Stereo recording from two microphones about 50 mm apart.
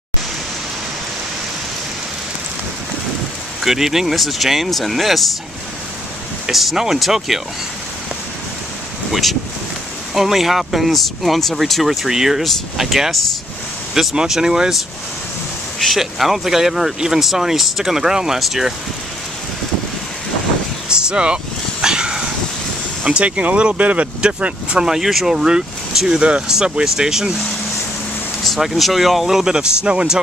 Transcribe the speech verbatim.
Good evening, this is James, and this is snow in Tokyo, which only happens once every two or three years, I guess. This much anyways. Shit, I don't think I ever even saw any stick on the ground last year. So, I'm taking a little bit of a different from my usual route to the subway station, so I can show you all a little bit of snow in Tokyo.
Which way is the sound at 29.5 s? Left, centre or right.
Centre.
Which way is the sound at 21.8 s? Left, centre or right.
Centre.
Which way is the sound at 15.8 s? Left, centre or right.
Centre.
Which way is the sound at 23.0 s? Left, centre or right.
Right.